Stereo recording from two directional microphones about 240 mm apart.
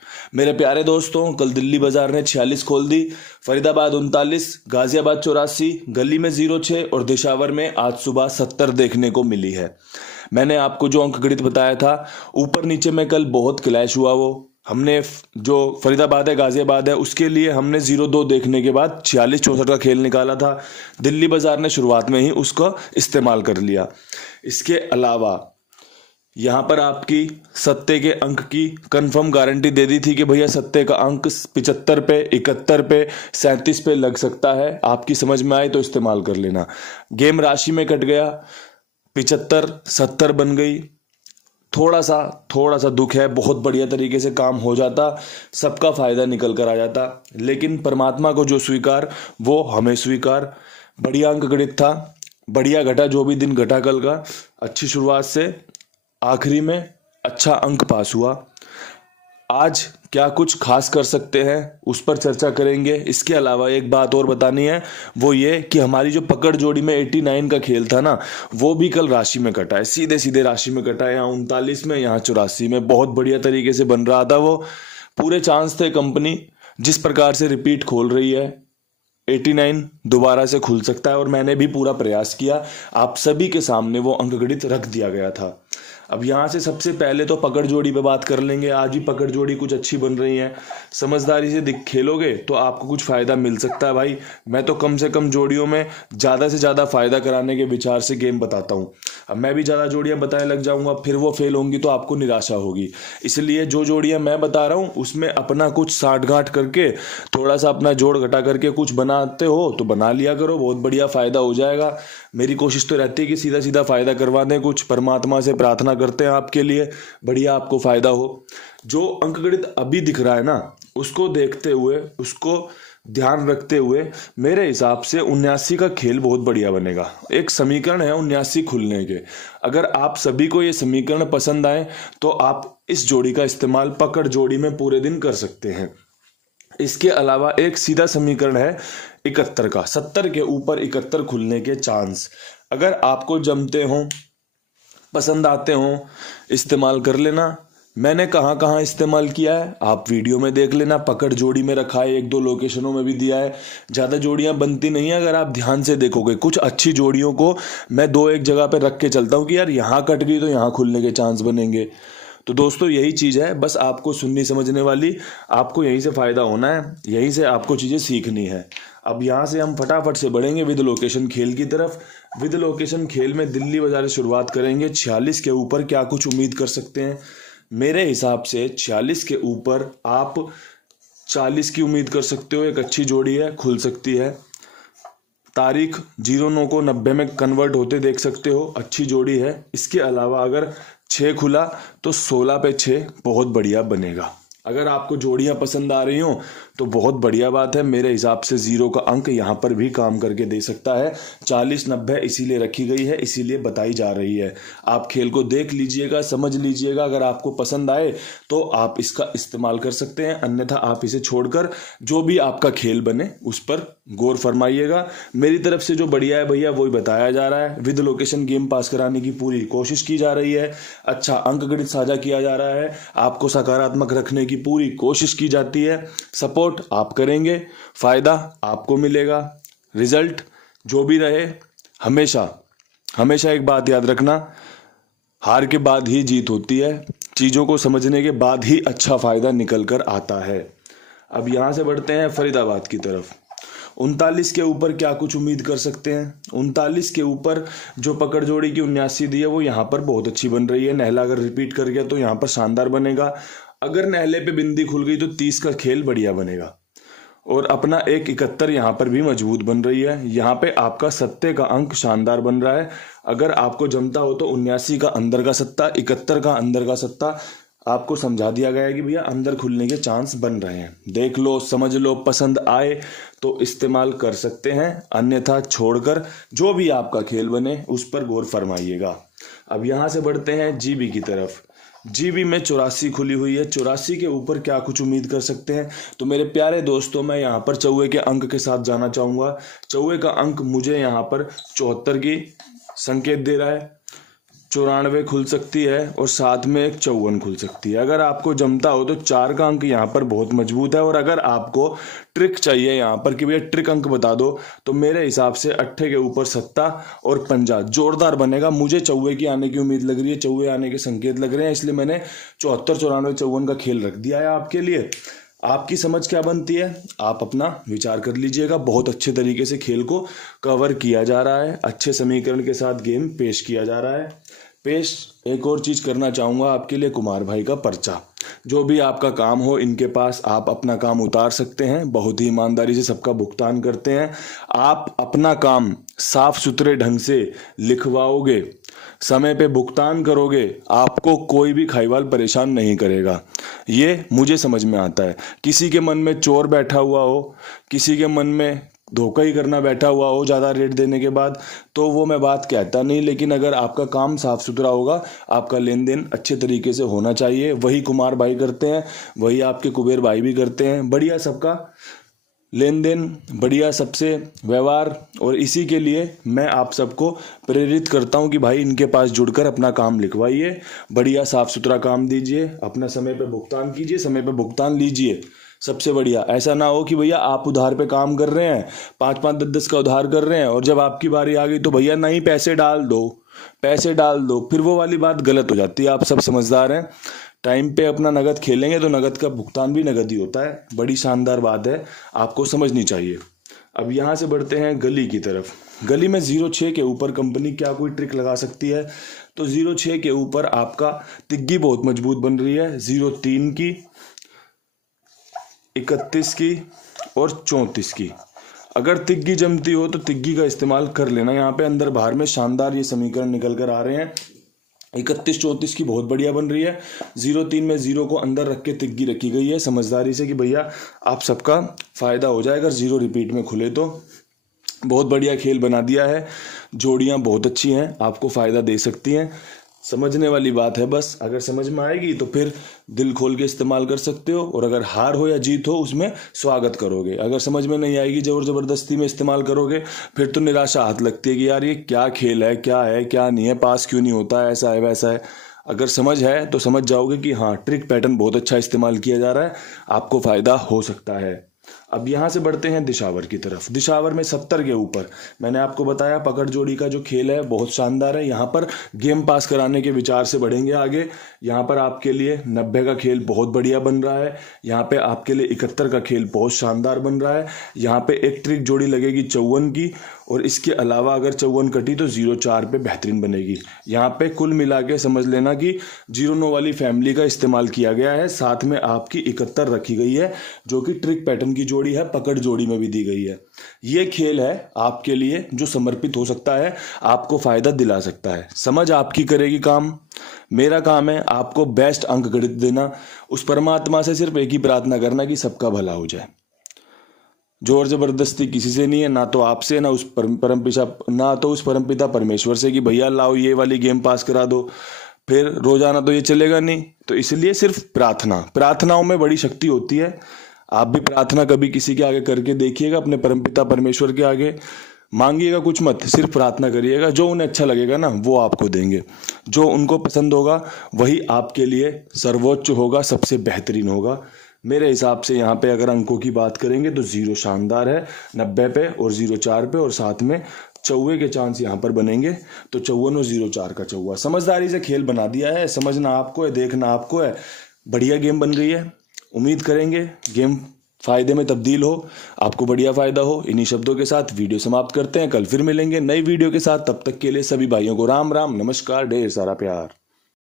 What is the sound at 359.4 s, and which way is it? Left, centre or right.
Speech, left.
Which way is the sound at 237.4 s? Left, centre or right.
Left.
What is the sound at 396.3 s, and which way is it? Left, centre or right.
A man's voice, left.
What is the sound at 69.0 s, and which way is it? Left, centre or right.
Speech, left.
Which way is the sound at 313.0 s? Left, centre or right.
Centre.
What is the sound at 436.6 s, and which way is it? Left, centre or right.
A man's voice, left.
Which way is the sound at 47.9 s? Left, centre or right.
Left.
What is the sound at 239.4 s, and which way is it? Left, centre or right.
Speech, left.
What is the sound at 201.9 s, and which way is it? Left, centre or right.
Speech, left.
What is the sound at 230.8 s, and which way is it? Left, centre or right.
A man's voice, left.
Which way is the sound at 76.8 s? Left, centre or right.
Left.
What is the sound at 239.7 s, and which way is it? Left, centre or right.
A man's voice, left.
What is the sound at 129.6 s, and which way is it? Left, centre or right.
Speech, left.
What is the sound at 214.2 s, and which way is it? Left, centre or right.
Speech, left.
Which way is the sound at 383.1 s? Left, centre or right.
Left.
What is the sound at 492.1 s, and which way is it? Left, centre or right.
A man's voice, centre.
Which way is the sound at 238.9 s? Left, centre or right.
Left.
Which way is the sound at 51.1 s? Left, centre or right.
Left.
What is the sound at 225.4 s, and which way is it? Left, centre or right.
A man's voice, left.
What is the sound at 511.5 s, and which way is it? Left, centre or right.
A man's voice, left.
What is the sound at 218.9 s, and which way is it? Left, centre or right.
Speech, left.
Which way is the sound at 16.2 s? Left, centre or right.
Left.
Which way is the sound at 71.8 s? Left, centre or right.
Left.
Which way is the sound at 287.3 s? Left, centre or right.
Left.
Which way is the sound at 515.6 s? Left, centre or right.
Left.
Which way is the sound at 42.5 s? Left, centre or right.
Left.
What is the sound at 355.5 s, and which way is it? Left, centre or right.
Speech, left.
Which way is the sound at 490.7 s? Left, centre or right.
Left.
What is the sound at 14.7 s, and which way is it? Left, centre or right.
A man's voice, left.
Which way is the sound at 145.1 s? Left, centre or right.
Left.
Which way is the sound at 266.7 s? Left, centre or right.
Left.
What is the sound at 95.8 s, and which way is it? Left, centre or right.
A man's voice, left.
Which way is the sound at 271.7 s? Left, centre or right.
Left.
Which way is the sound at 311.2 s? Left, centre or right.
Left.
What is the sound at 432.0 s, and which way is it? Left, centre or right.
A man's voice, left.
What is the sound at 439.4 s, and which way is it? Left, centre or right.
A man's voice, left.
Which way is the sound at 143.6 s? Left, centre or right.
Left.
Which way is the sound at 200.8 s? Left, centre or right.
Left.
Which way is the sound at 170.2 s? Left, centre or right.
Left.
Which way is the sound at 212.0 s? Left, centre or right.
Left.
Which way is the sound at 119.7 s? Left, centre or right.
Left.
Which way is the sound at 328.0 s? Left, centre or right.
Left.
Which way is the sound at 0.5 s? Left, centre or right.
Left.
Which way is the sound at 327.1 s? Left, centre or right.
Left.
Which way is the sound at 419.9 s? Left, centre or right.
Left.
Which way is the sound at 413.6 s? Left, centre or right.
Left.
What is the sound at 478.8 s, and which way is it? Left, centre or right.
Speech, left.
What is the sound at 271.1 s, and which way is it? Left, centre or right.
Speech, left.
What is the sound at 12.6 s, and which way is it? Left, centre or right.
A man's voice, left.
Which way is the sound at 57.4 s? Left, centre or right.
Left.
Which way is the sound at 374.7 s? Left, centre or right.
Left.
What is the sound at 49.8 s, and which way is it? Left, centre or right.
Speech, left.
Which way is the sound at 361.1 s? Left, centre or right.
Left.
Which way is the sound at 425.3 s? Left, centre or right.
Left.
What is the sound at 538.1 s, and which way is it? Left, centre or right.
Speech, left.